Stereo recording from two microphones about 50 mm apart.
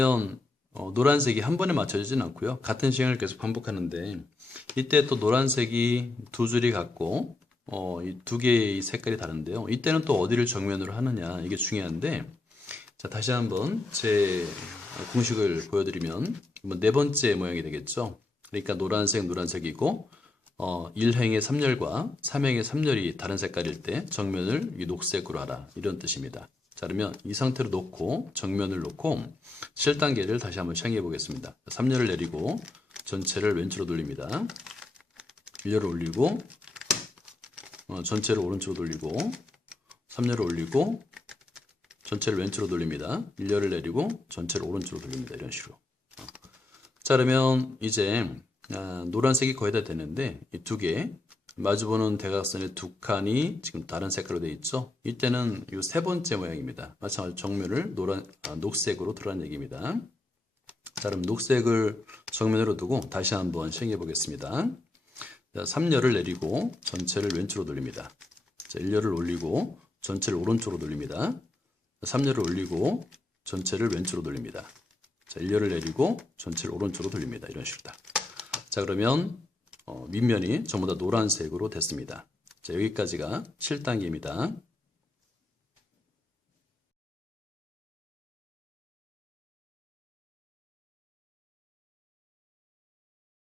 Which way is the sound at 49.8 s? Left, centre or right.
Right.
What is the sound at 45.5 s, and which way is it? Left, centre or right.
Speech, right.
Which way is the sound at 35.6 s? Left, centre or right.
Right.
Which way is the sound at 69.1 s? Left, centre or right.
Right.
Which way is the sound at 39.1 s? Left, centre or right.
Centre.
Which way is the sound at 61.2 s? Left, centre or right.
Right.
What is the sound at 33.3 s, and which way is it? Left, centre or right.
Speech, right.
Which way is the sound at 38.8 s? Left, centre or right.
Right.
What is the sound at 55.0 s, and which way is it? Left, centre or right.
Speech, right.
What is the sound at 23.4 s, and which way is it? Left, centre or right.
Speech, right.